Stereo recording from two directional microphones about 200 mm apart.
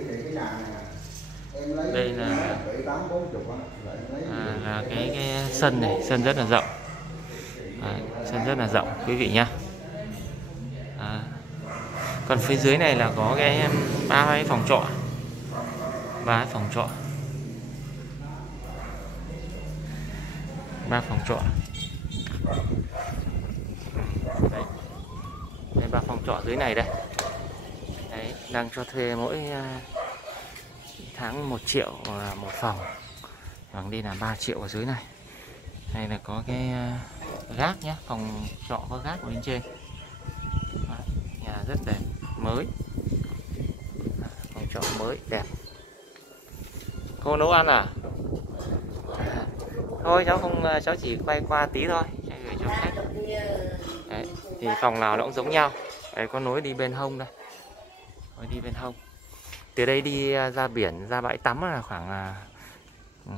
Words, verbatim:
Đây là à, là cái, cái sân này, sân rất là rộng, à, sân rất là rộng quý vị nhá. À, còn phía dưới này là có cái ba cái phòng trọ, ba phòng trọ, ba phòng trọ. Đấy. Đây ba phòng trọ dưới này đây. Đấy, đang cho thuê mỗi tháng một triệu một phòng, bằng đây là ba triệu ở dưới này. Đây là có cái gác nhé, phòng trọ có gác ở bên trên. Nhà rất đẹp, mới, phòng trọ mới đẹp. Cô nấu ăn à? Thôi cháu không, cháu chỉ quay qua tí thôi để cho khách. Đấy, thì phòng nào nó cũng giống nhau. Đấy, có nối đi bên hông đây, nối đi bên hông. Từ đây đi ra biển, ra bãi tắm là khoảng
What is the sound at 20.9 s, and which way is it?
Speech, 15° left (ahead or behind).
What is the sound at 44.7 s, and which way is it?
Speech, 10° left (ahead or behind).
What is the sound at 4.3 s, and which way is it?
Speech, centre (ahead or behind).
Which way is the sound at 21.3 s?
10° left (ahead or behind).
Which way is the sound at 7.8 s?
Centre (ahead or behind).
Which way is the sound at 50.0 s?
15° left (ahead or behind).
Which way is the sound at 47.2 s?
30° left (ahead or behind).